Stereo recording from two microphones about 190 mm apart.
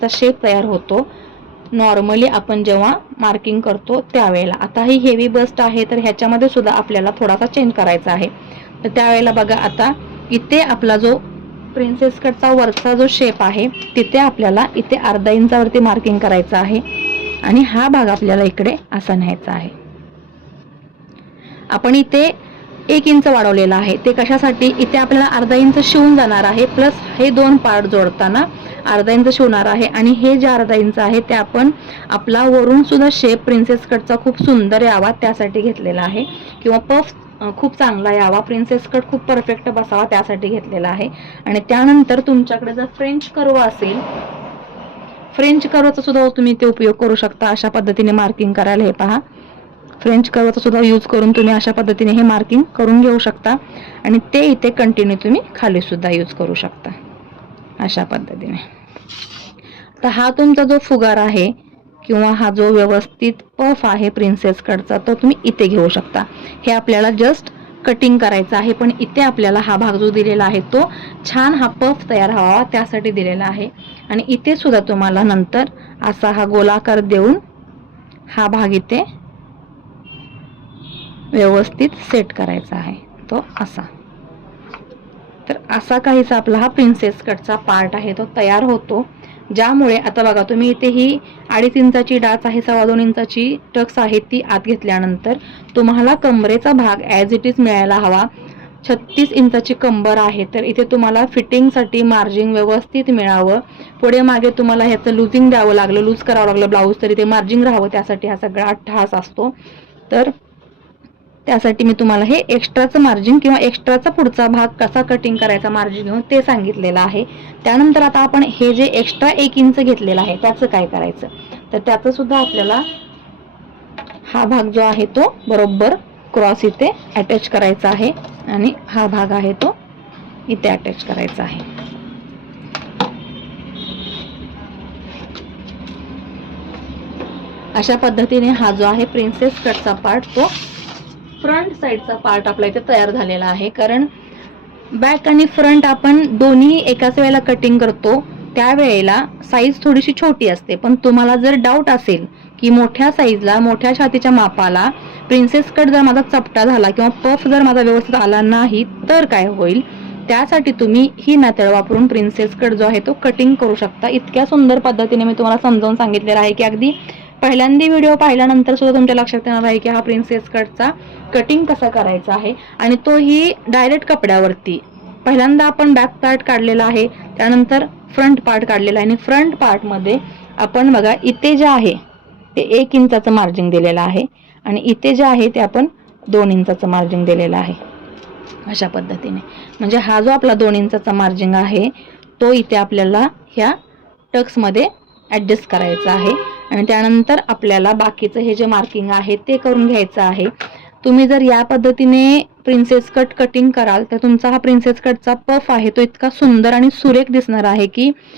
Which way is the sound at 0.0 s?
60° right (ahead or behind).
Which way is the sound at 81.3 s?
60° right (ahead or behind).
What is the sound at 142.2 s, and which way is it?
A woman's voice, 65° right (ahead or behind).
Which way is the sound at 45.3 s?
65° right (ahead or behind).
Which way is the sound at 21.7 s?
55° right (ahead or behind).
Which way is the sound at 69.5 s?
60° right (ahead or behind).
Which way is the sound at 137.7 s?
60° right (ahead or behind).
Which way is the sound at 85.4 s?
60° right (ahead or behind).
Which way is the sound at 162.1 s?
60° right (ahead or behind).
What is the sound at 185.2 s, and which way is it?
A woman's voice, 45° right (ahead or behind).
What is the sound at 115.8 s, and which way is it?
A woman's voice, 65° right (ahead or behind).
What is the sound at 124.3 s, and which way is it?
A woman's voice, 65° right (ahead or behind).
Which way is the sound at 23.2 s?
55° right (ahead or behind).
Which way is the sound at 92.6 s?
60° right (ahead or behind).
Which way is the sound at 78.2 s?
60° right (ahead or behind).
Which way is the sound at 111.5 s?
60° right (ahead or behind).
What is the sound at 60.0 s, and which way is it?
A woman's voice, 55° right (ahead or behind).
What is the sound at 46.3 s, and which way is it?
A woman's voice, 65° right (ahead or behind).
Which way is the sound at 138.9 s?
65° right (ahead or behind).